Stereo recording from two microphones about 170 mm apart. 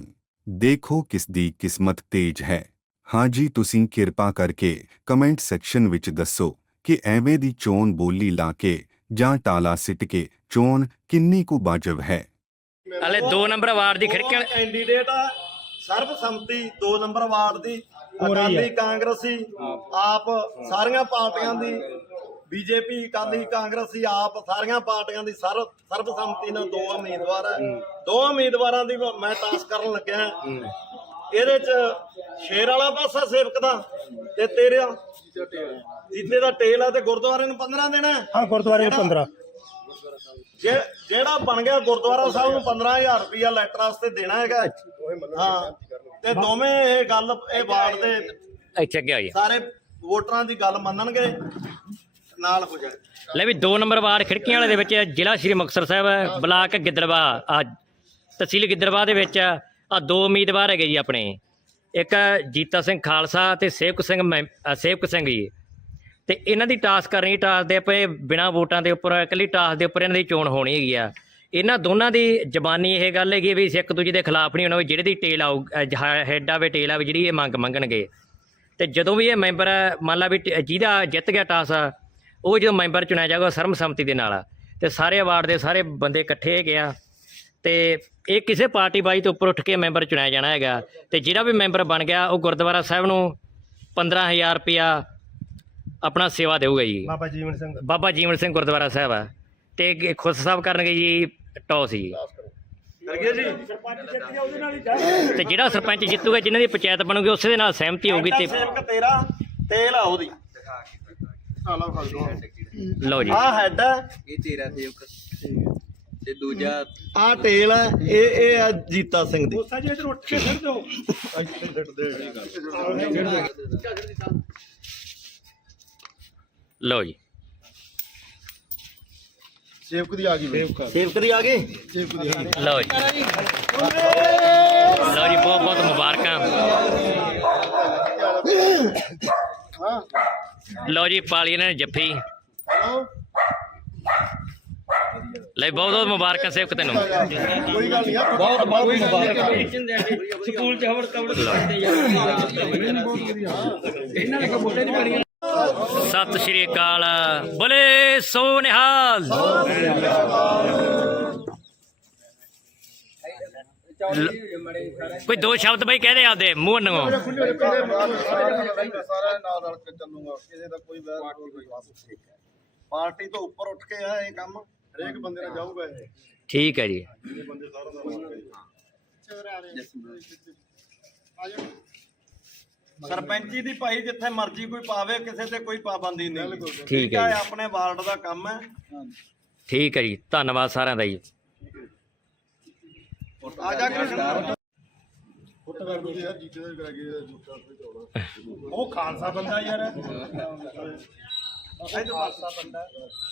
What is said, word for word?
ਦੇਖੋ ਕਿਸ ਦੀ ਕਿਸਮਤ ਤੇਜ਼ ਹੈ। ਹਾਂ ਜੀ, ਤੁਸੀਂ ਕਿਰਪਾ ਕਰਕੇ ਕਮੈਂਟ ਸੈਕਸ਼ਨ ਵਿੱਚ ਦੱਸੋ ਕਿ ਐਵੇਂ ਦੀ ਚੋਣ ਬੋਲੀ ਲਾ ਕੇ ਜਾਂ ਟਾਲਾ ਸਿੱਟ ਕੇ ਚੋਣ ਕਿੰਨੀ ਕੁ ਵਾਜਬ ਹੈ। ਹਲੇ ਦੋ ਨੰਬਰ ਵਾਰਡ ਦੀ ਖਿੜਕੀਆਂ ਕੈਂਡੀਡੇਟ ਆ, ਸਰਬਸੰਮਤੀ ਦੋ ਨੰਬਰ ਵਾਰਡ ਦੀ, ਅਕਾਲੀ ਕਾਂਗਰਸੀ ਆਪ ਸਾਰੀਆਂ ਪਾਰਟੀਆਂ ਦੀ, ਬੀਜੇਪੀ ਅਕਾਲੀ ਕਾਂਗਰਸੀ ਆਪ ਸਾਰੀਆਂ ਪਾਰਟੀਆਂ ਦੀ ਸਰਬ ਸਰਬਸੰਮਤੀ ਨਾਲ ਦੋ ਉਮੀਦਵਾਰ ਹੈ। ਦੋ ਉਮੀਦਵਾਰਾਂ ਦੀ ਮੈਂ ਟਾਸ ਕਰਨ ਲੱਗਿਆ। ਇਹਦੇ ਚ ਸ਼ੇਰ ਵਾਲਾ ਪਾਸਾ ਸੇਵਕ ਦਾ ਤੇ ਤੇਰਾ ਜਿੱਤੇ ਦਾ ਟੇਲ ਆ ਤੇ ਗੁਰਦੁਆਰੇ ਨੂੰ ਪੰਦਰਾਂ ਦੇਣਾ। ਹਾਂ, ਗੁਰਦੁਆਰੇ ਨੂੰ ਪੰਦਰਾਂ ਜਿਹੜਾ ਬਣ ਗਿਆ ਗੁਰਦੁਆਰਾ ਸਾਹਿਬ ਨੂੰ ਪੰਦਰਾਂ ਹਜ਼ਾਰ ਰੁਪਇਆ ਲੈਟਰ ਵਾਸਤੇ ਦੇਣਾ ਹੈਗਾ। ਹਾਂ, ਤੇ ਦੋਵੇਂ ਇਹ ਗੱਲ ਇਹ ਵਾਰਡ ਦੇ ਇੱਥੇ ਅੱਗੇ ਆਈ ਸਾਰੇ ਵੋਟਰਾਂ ਦੀ ਗੱਲ ਮੰਨਣਗੇ, ਨਾਲ ਹੋ ਜਾਏ। ਲੈ ਵੀ ਦੋ ਨੰਬਰ ਵਾਰਡ ਖਿੜਕੀਆਂ ਵਾਲੇ ਦੇ ਵਿੱਚ ਜ਼ਿਲ੍ਹਾ ਸ਼੍ਰੀ ਮੁਕਤਸਰ ਸਾਹਿਬ, ਬਲਾਕ ਗਿੱਦੜਬਾਹਾ, ਆ ਤਹਿਸੀਲ ਗਿੱਦੜਬਾਹਾ ਦੇ ਵਿੱਚ ਆ ਦੋ ਉਮੀਦਵਾਰ ਹੈਗੇ ਜੀ ਆਪਣੇ, ਇੱਕ ਜੀਤਾ ਸਿੰਘ ਖਾਲਸਾ ਤੇ ਸੇਵਕ ਸਿੰਘ ਮੈਂ ਸੇਵਕ ਸਿੰਘ ਜੀ। ਤੇ ਇਹਨਾਂ ਦੀ ਟਾਸ ਕਰਨੀ, ਟਾਸ ਦੇ ਆਪਾਂ ਬਿਨਾਂ ਵੋਟਾਂ ਦੇ ਉੱਪਰ ਇਕੱਲੀ ਟਾਸ ਦੇ ਉੱਪਰ ਇਹਨਾਂ ਦੀ ਚੋਣ ਹੋਣੀ ਹੈਗੀ ਆ। ਇਹਨਾਂ ਦੋਨਾਂ ਦੀ ਜ਼ਬਾਨੀ ਇਹ ਗੱਲ ਹੈਗੀ ਵੀ ਇੱਕ ਦੂਜੇ ਦੇ ਖਿਲਾਫ ਨਹੀਂ ਹੋਣਾ, ਵੀ ਜਿਹੜੇ ਦੀ ਟੇਲ ਆਊ ਹੈਡ ਆਵੇ ਟੇਲ ਆਵੇ ਜਿਹੜੀ ਇਹ ਮੰਗ ਮੰਗਣਗੇ। ਤੇ ਜਦੋਂ ਵੀ ਇਹ ਮੈਂਬਰ ਮੰਨ ਲਾ ਵੀ ਜਿਹਦਾ ਜਿੱਤ ਗਿਆ ਟਾਸ ਉਹ ਜਦੋਂ ਮੈਂਬਰ ਚੁਣਿਆ ਜਾਊਗਾ ਸਰਬਸੰਮਤੀ ਦੇ ਨਾਲ, ਤੇ ਸਾਰੇ ਵਾਰਡ ਦੇ ਸਾਰੇ ਬੰਦੇ ਇਕੱਠੇ ਹੈਗੇ ਆ ਤੇ ਇਹ ਕਿਸੇ ਪਾਰਟੀ ਬਾਈ ਤੋਂ ਉੱਪਰ ਉੱਠ ਕੇ ਮੈਂਬਰ ਚੁਣਿਆ ਜਾਣਾ ਹੈਗਾ। ਤੇ ਜਿਹੜਾ ਵੀ ਮੈਂਬਰ ਬਣ ਗਿਆ ਉਹ ਗੁਰਦੁਆਰਾ ਸਾਹਿਬ ਨੂੰ ਪੰਦਰਾਂ ਹਜ਼ਾਰ ਰੁਪਇਆ ਆਪਣਾ ਸੇਵਾ ਦੇਊਗਾ ਜੀ। ਬਾਬਾ ਜੀਵਨ ਸਿੰਘ ਬਾਬਾ ਜੀਵਨ ਸਿੰਘ ਗੁਰਦੁਆਰਾ ਸਾਹਿਬ ਆ, ਤੇ ਖੁਦ ਸਾਹਿਬ ਕਰਨਗੇ ਜੀ ਟੌਸ ਜੀ। ਤੇ ਜਿਹੜਾ ਸਰਪੰਚ ਜਿੱਤੂਗਾ, ਜਿਨ੍ਹਾਂ ਦੀ ਪੰਚਾਇਤ ਬਣੂਗੀ ਉਸੇ ਦੇ ਨਾਲ ਸਹਿਮਤੀ ਹੋਊਗੀ। ਤੇ ਤੇਰਾ ਤੇਲ ਆ ਉਹਦੀ ਲਓ ਜੀ, ਆਹ ਹੈਡ ਹੈ ਇਹ ਤੇਰਾ ਸੇਵਕ ਤੇ ਦੂਜਾ ਆਹ ਟੇਲ ਹੈ ਇਹ ਇਹ ਆ ਜੀਤਾ ਸਿੰਘ ਦੀ। ਉੱਠ ਕੇ ਸਿੱਟ ਦਿਓ ਲਓ ਜੀ, ਸੇਵਕ ਦੀ ਆ ਗਈ, ਸੇਵਕ ਦੀ ਆ ਗਈ, ਸੇਵਕ ਦੀ ਆ ਗਈ। ਲਓ ਜੀ ਲਓ ਜੀ, ਬਹੁਤ ਬਹੁਤ ਮੁਬਾਰਕਾਂ। ਲਓ ਜੀ, ਪਾਲੀ ਇਹਨਾਂ ਨੇ ਜੱਫੀ। ਲੈ ਬਹੁਤ ਬਹੁਤ ਮੁਬਾਰਕਾਂ ਸੇਵਕ ਤੈਨੂੰ। ਕੋਈ ਗੱਲ ਨਹੀਂ, ਬਹੁਤ ਬਹੁਤ ਮੁਬਾਰਕਾਂ। ਸਕੂਲ ਚ ਹਵੜ ਕਵੜ ਇਹਨਾਂ ਨੇ ਕਬੂਲੇ ਨਹੀਂ ਕਰੀ। ਸਤਿ ਸ਼੍ਰੀ ਅਕਾਲ, ਬੋਲੇ ਸੋ ਨਿਹਾਲ। ਕੋਈ ਦੋ ਸ਼ਬਦ ਬਈ ਕਹਦੇ ਆਦੇ ਮੂੰਹ ਨੂੰ। ਪਾਰਟੀ ਤੋਂ ਉੱਪਰ ਉੱਠ ਕੇ ਆ ਇਹ ਕੰਮ, ਹਰੇਕ ਬੰਦੇ ਨਾਲ ਜਾਊਗਾ ਇਹ। ਠੀਕ ਹੈ ਜੀ। ਸਰਪੰਚੀ ਦੀ ਭਾਈ ਜਿੱਥੇ ਮਰਜ਼ੀ ਕੋਈ ਪਾਵੇ, ਕਿਸੇ ਤੇ ਕੋਈ ਪਾਬੰਦੀ ਨਹੀਂ। ਠੀਕ ਹੈ, ਆਪਣੇ ਵਾਰਡ ਦਾ ਕੰਮ ਹੈ। ਠੀਕ ਹੈ ਜੀ, ਧੰਨਵਾਦ ਸਾਰਿਆਂ ਦਾ ਜੀ। ਉਹ ਖਾਲਸਾ ਬੰਦਾ ਯਾਰ, ਬੰਦਾ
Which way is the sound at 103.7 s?
35° left (ahead or behind).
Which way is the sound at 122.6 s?
10° right (ahead or behind).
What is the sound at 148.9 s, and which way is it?
A man's voice, 90° right.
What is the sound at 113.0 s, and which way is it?
A man's voice, 10° right (ahead or behind).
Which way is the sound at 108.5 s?
35° right (ahead or behind).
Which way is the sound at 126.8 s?
Centre (ahead or behind).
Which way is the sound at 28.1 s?
5° right (ahead or behind).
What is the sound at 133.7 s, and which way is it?
Speech, 15° left (ahead or behind).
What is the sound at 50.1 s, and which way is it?
A man's voice, 25° right (ahead or behind).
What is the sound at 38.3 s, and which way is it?
A man's voice, 20° left (ahead or behind).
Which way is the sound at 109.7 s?
15° right (ahead or behind).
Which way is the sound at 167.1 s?
15° left (ahead or behind).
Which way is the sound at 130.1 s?
30° right (ahead or behind).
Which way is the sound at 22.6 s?
10° right (ahead or behind).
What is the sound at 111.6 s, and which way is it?
A man's voice, 15° right (ahead or behind).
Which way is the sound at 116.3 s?
30° right (ahead or behind).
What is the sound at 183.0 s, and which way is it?
A man's voice, 5° left (ahead or behind).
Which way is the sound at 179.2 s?
15° left (ahead or behind).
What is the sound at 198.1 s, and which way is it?
A man's voice, 5° right (ahead or behind).